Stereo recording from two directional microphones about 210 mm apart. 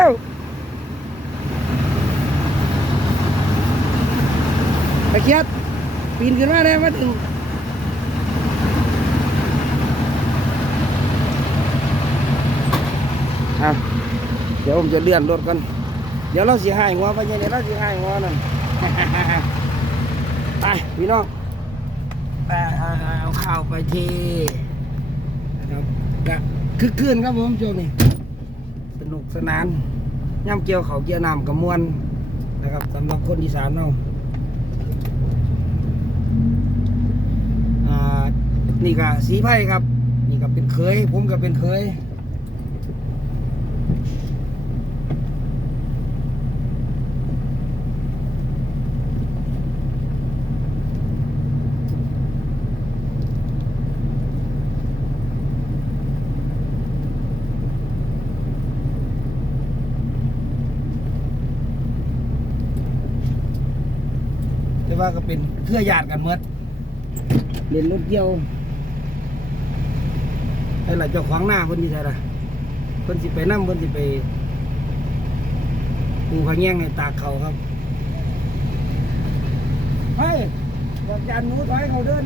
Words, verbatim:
ไปเคียดปีนขึ้นมาได้มาถึงอ่ะเดี๋ยวผมจะเลื่อนรถกันเดี๋ยวเราเสียหายหัวไปยังเดี๋ยวเราเสียหายหัวนั่นไปพี่น้องไปเอาข้าวไปทีนะครับก็คึกคืนครับผมช่วงนี้สนุกสนานย่ำเกี่ยวเขาเกี่ยวน้ำกับมวลนะครับสำหรับคนอีสานเราอ่านี่ก็สีไผ่ครับนี่ก็เป็นเคยผมก็เป็นเคยว่าก็เป็นเครือญาติกันเมื่อเรียนรถเกี่ยวให้เราเจ้าของหน้าคนที่ไหนล่ะคนสิไปนั่งคนสิไปปูขะแยงในตากเขาครับเฮ้ยอาจารย์หนูถอยเขาเดิน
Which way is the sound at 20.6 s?
25° right (ahead or behind).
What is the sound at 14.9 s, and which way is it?
Speech, 25° right (ahead or behind).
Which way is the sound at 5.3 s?
40° right (ahead or behind).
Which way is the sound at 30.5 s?
10° right (ahead or behind).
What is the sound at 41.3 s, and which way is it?
Speech, 20° right (ahead or behind).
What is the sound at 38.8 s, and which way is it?
Speech, 15° right (ahead or behind).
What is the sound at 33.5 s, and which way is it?
Speech, 25° right (ahead or behind).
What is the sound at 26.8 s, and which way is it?
Speech, 35° right (ahead or behind).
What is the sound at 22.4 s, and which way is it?
Speech, 15° right (ahead or behind).